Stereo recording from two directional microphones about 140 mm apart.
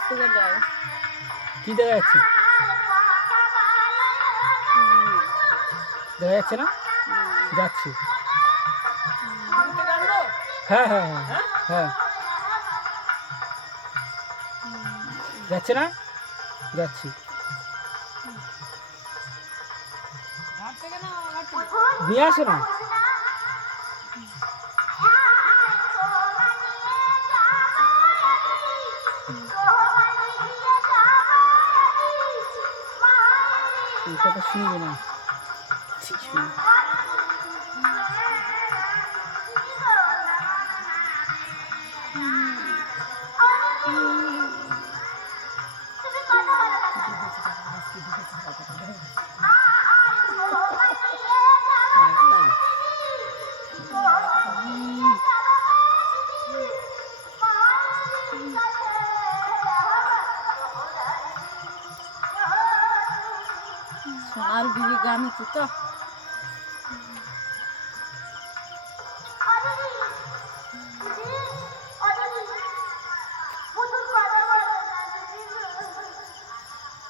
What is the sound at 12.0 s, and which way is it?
Snicker, 30° left (ahead or behind).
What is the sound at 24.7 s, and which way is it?
Music, 35° left (ahead or behind).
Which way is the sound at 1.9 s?
35° left (ahead or behind).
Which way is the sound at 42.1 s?
35° left (ahead or behind).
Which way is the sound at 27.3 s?
35° left (ahead or behind).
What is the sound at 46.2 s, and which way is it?
Music, 35° left (ahead or behind).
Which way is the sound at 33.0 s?
35° left (ahead or behind).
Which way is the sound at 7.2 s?
35° left (ahead or behind).